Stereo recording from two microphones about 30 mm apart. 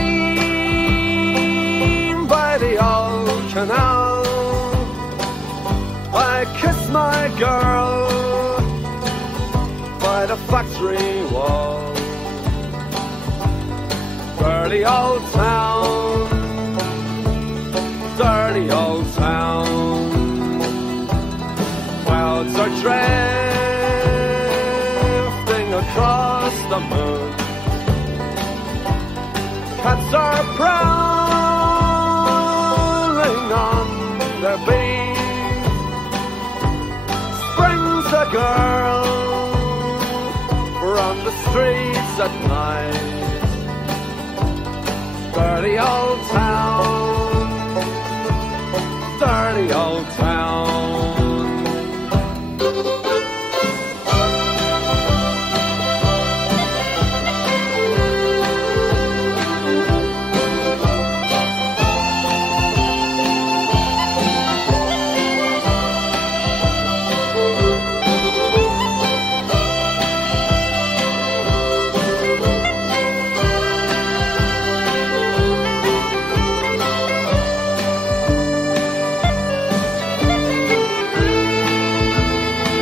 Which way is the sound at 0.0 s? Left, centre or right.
Left.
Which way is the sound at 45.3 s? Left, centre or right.
Left.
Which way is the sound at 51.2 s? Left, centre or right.
Left.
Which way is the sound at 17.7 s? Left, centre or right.
Left.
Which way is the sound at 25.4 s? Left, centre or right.
Left.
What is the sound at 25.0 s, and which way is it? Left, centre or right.
Music, left.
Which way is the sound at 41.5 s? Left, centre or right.
Left.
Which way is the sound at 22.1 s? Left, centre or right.
Left.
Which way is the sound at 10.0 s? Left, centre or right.
Left.